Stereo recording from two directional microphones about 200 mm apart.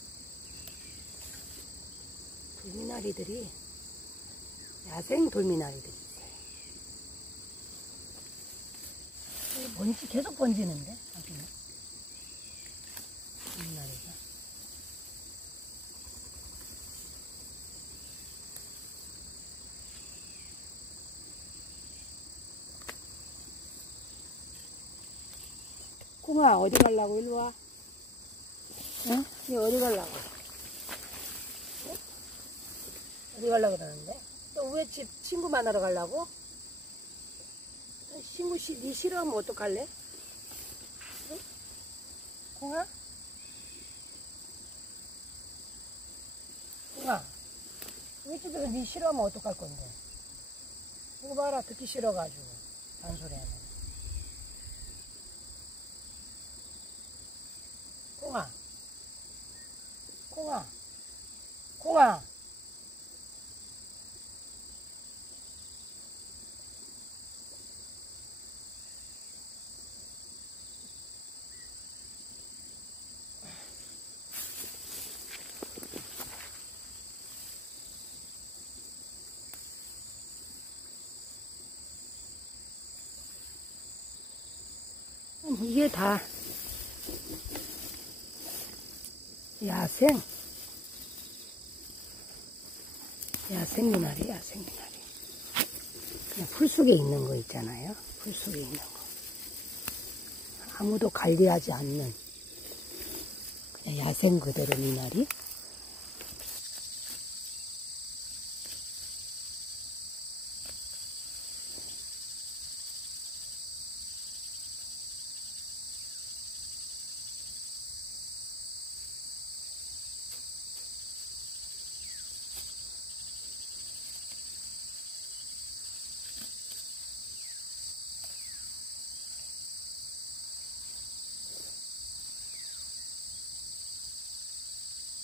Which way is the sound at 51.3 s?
10° right (ahead or behind).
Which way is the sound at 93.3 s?
10° left (ahead or behind).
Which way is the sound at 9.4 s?
Centre (ahead or behind).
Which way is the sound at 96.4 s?
10° left (ahead or behind).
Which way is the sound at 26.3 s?
35° left (ahead or behind).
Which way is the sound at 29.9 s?
10° left (ahead or behind).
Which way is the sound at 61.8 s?
5° right (ahead or behind).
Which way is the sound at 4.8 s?
10° left (ahead or behind).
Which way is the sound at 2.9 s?
10° left (ahead or behind).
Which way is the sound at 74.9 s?
Centre (ahead or behind).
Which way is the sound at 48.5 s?
10° right (ahead or behind).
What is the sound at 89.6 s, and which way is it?
Speech, 10° left (ahead or behind).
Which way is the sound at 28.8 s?
20° left (ahead or behind).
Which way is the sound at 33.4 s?
15° right (ahead or behind).